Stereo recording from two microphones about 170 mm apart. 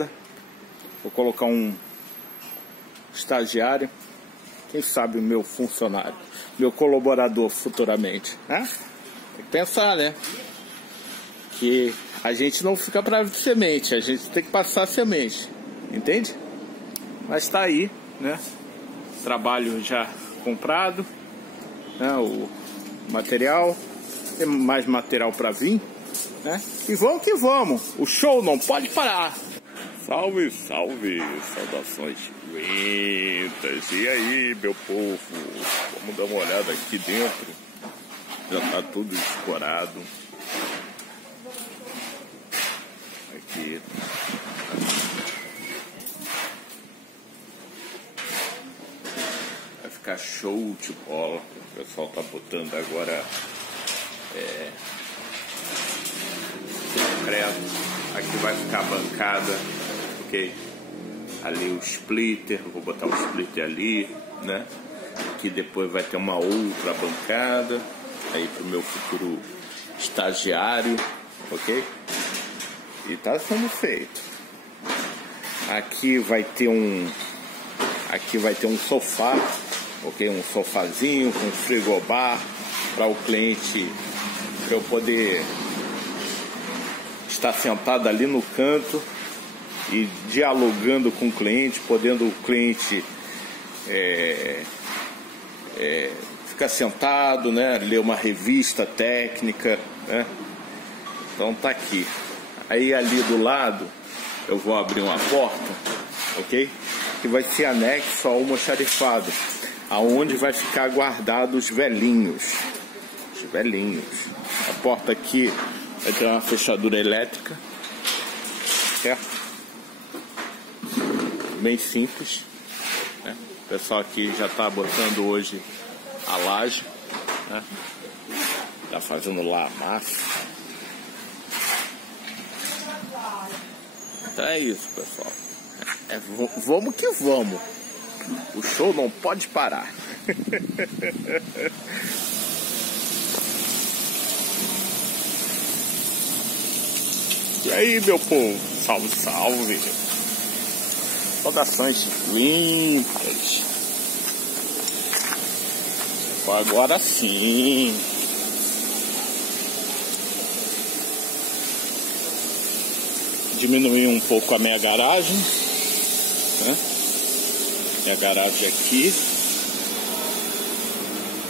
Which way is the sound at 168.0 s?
40° left (ahead or behind).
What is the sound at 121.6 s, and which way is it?
Speech, 25° left (ahead or behind).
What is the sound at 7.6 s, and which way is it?
Speech, 35° left (ahead or behind).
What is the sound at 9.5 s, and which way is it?
Speech, 30° left (ahead or behind).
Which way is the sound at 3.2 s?
20° left (ahead or behind).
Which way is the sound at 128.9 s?
50° left (ahead or behind).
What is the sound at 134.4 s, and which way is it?
Speech, 35° left (ahead or behind).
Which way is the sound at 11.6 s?
25° left (ahead or behind).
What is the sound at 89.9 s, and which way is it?
Speech, 15° left (ahead or behind).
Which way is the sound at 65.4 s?
20° left (ahead or behind).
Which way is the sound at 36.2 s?
25° left (ahead or behind).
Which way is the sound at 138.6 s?
15° left (ahead or behind).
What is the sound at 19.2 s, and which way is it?
A man's voice, 10° left (ahead or behind).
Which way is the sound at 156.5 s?
30° left (ahead or behind).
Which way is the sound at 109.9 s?
30° left (ahead or behind).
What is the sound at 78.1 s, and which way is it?
Speech, 20° left (ahead or behind).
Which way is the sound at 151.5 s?
20° left (ahead or behind).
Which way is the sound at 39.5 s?
20° left (ahead or behind).